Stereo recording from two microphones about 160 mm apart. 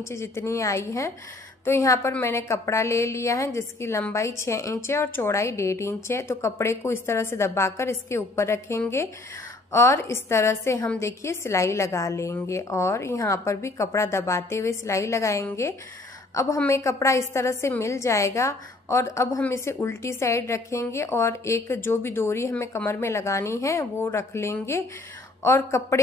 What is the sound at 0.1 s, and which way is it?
A woman's voice, 15° left (ahead or behind).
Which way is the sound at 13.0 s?
20° left (ahead or behind).